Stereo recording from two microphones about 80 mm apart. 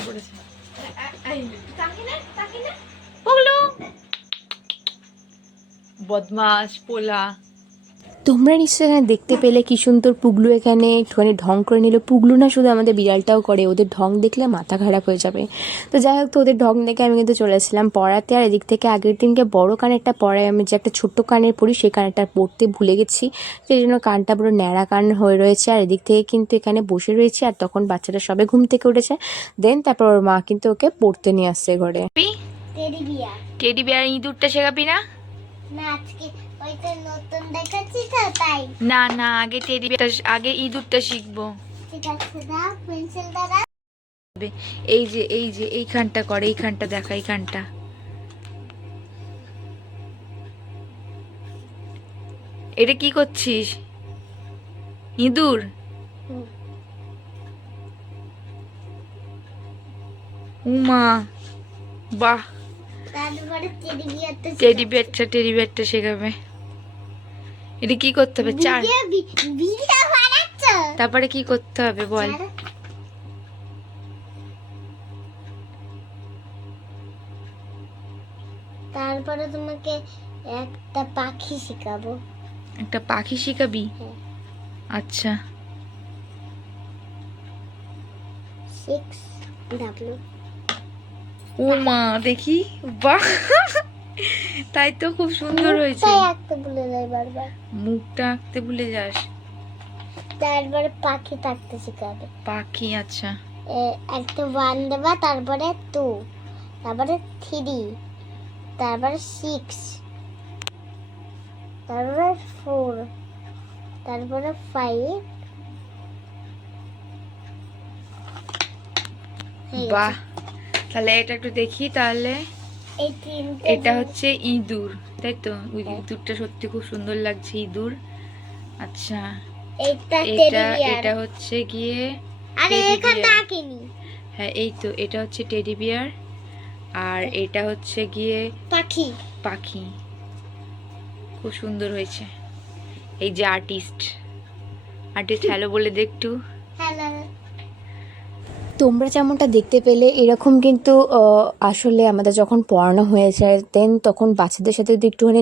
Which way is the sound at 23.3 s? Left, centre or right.
Right.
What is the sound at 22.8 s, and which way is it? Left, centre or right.
Speech, right.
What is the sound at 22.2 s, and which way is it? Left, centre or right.
A woman's voice, right.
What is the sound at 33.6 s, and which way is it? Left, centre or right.
A woman's voice, centre.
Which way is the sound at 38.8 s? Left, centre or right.
Centre.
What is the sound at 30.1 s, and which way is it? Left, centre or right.
A woman's voice, right.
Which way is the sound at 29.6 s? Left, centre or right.
Right.